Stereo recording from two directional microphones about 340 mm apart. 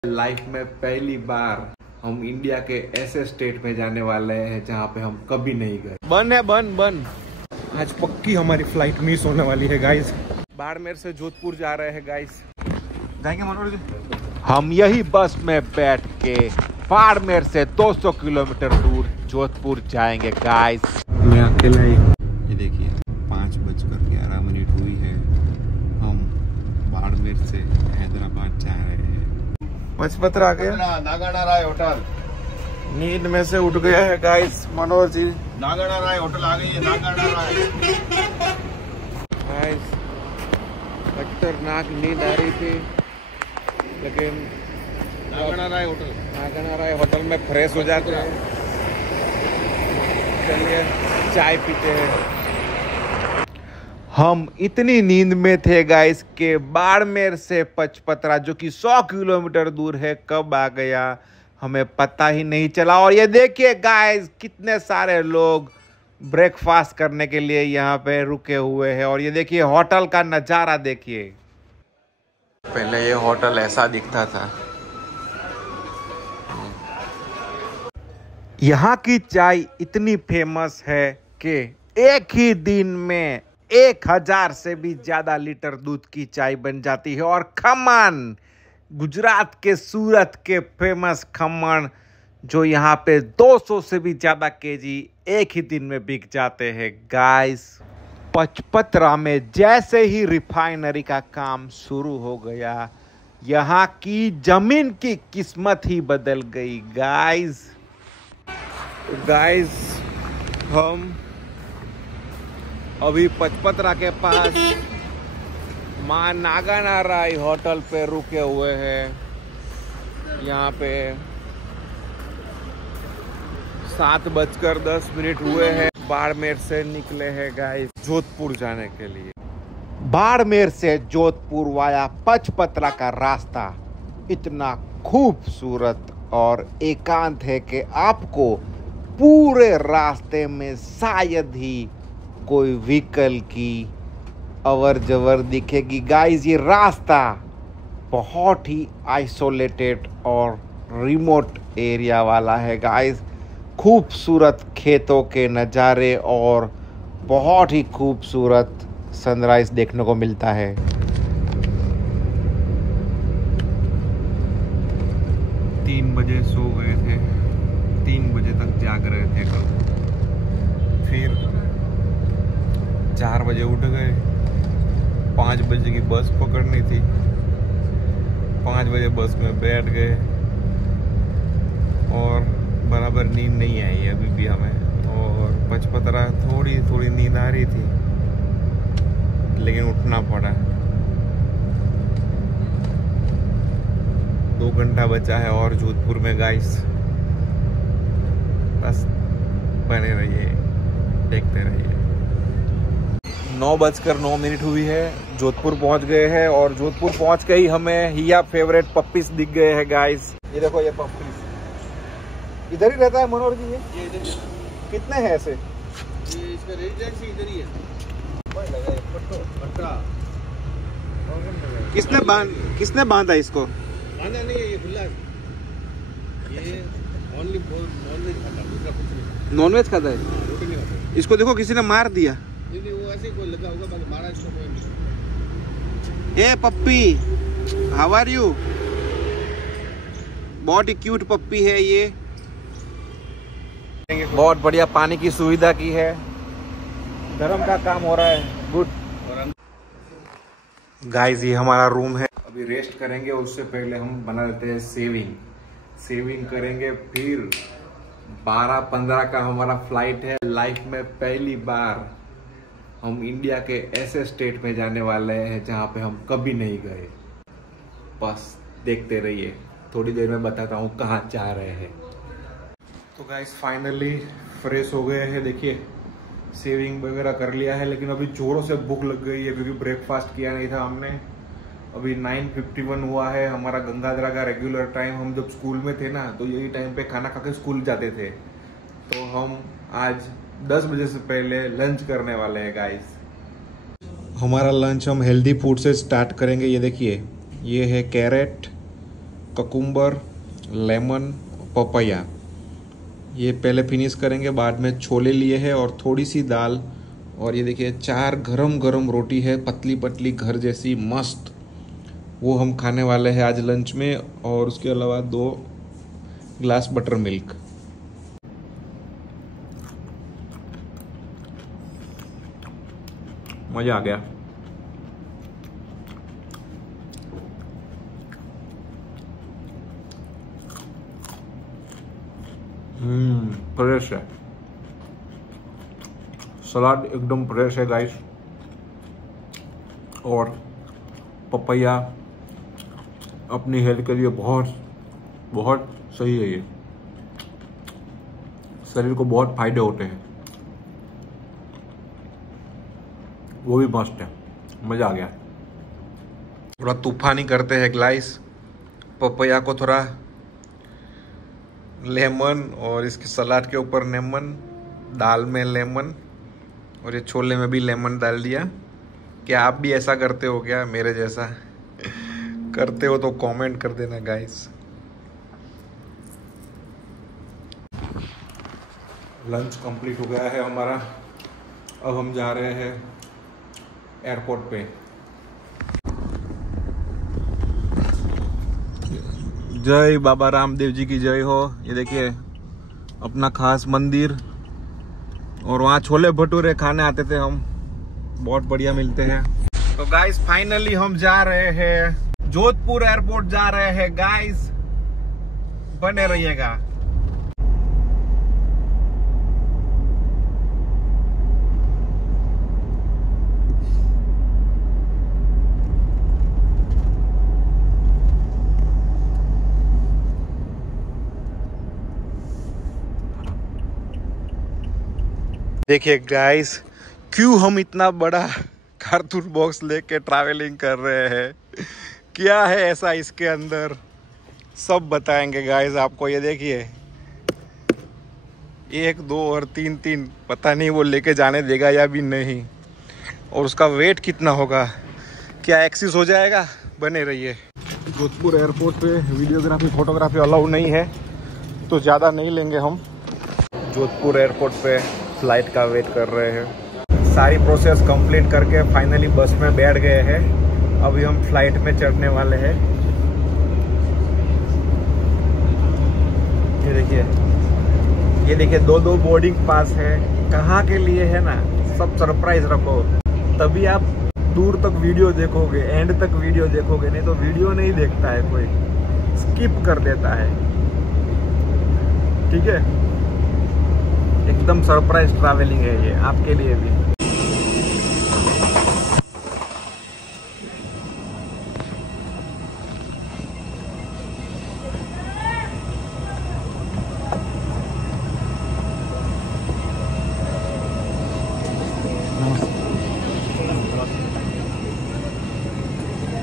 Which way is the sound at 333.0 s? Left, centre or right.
Centre.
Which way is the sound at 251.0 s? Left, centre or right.
Centre.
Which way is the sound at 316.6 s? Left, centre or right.
Centre.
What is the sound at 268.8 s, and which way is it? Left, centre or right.
A man's voice, right.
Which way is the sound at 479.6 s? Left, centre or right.
Centre.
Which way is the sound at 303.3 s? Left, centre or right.
Centre.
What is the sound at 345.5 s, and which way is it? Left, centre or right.
A man's voice, centre.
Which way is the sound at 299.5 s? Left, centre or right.
Centre.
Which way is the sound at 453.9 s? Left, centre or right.
Centre.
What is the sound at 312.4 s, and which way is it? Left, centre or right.
A man's voice, centre.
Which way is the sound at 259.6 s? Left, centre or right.
Centre.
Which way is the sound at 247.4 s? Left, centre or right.
Centre.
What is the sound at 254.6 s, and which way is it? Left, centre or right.
Speech, centre.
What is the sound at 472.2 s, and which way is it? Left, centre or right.
Speech, centre.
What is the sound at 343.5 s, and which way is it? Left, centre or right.
A man's voice, centre.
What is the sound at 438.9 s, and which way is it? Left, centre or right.
Speech, centre.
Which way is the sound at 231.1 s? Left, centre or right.
Centre.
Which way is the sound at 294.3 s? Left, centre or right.
Centre.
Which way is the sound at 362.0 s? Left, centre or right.
Centre.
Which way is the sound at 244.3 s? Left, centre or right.
Centre.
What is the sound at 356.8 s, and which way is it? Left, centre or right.
A man's voice, centre.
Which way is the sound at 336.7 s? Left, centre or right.
Centre.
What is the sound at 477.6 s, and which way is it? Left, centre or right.
Speech, centre.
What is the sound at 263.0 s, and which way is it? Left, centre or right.
A man's voice, right.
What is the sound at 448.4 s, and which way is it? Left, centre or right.
Speech, left.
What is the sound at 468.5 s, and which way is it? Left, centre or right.
Speech, centre.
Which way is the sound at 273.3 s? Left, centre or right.
Centre.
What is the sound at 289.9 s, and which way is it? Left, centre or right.
A man's voice, centre.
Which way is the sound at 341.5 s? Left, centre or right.
Centre.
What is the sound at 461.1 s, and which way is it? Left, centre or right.
Speech, centre.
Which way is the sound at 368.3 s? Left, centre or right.
Centre.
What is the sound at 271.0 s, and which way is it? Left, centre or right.
A man's voice, right.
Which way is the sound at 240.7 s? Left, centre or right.
Centre.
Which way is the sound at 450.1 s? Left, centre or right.
Centre.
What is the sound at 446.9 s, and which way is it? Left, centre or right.
Speech, centre.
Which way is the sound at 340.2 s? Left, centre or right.
Centre.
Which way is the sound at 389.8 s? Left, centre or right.
Centre.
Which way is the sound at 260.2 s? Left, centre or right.
Right.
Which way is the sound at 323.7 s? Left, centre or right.
Centre.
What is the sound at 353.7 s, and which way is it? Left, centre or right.
A man's voice, centre.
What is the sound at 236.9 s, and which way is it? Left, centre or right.
A man's voice, centre.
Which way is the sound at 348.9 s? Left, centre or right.
Centre.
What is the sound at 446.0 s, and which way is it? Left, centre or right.
Speech, centre.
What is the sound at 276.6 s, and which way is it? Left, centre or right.
A man's voice, centre.